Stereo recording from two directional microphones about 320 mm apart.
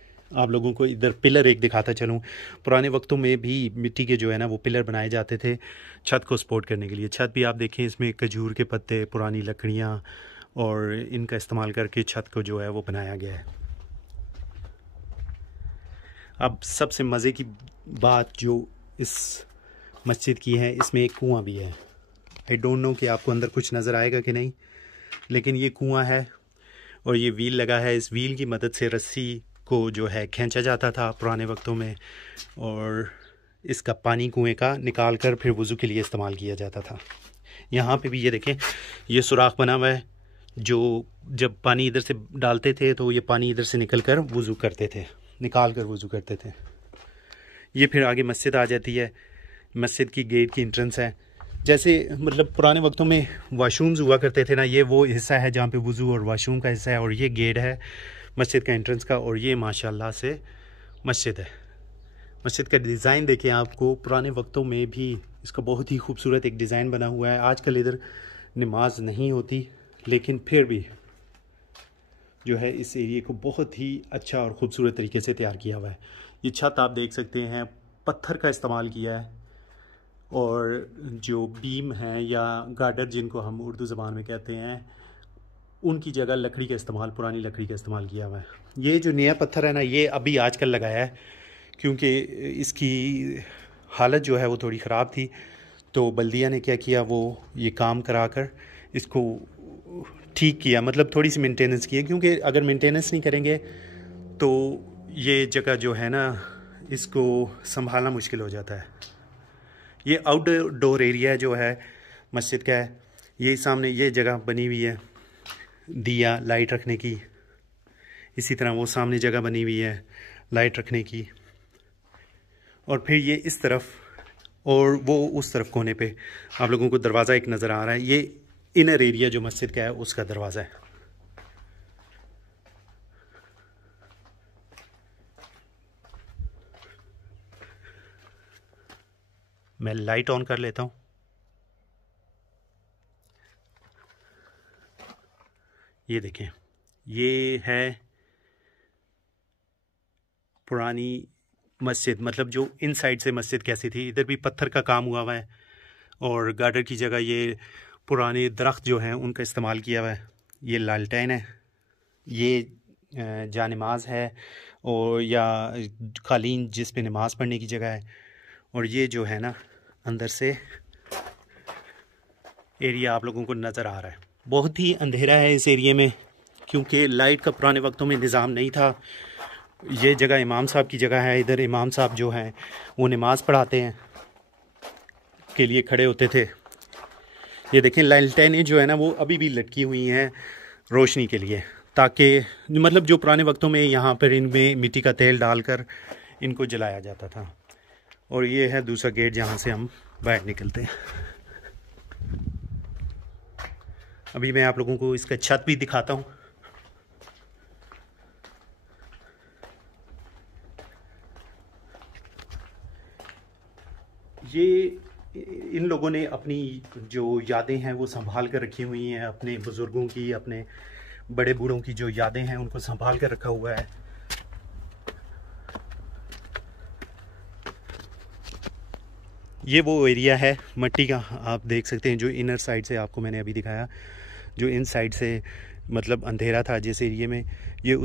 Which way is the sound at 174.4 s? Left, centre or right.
Centre.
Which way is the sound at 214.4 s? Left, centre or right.
Centre.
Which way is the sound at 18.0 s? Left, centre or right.
Left.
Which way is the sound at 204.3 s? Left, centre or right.
Centre.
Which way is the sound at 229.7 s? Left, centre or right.
Centre.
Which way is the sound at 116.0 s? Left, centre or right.
Centre.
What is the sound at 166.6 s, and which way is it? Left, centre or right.
A man's voice, centre.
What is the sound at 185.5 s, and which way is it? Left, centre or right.
A man's voice, centre.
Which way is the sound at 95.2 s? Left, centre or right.
Centre.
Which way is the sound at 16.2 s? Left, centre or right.
Centre.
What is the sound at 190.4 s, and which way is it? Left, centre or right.
Speech, centre.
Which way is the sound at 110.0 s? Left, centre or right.
Centre.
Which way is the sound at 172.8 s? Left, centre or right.
Centre.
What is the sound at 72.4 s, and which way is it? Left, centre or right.
Speech, left.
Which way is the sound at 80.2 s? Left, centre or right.
Centre.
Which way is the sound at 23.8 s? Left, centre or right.
Centre.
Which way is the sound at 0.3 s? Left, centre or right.
Right.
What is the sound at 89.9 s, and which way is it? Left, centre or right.
Speech, centre.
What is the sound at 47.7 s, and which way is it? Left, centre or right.
Speech, centre.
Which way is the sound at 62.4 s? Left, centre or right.
Centre.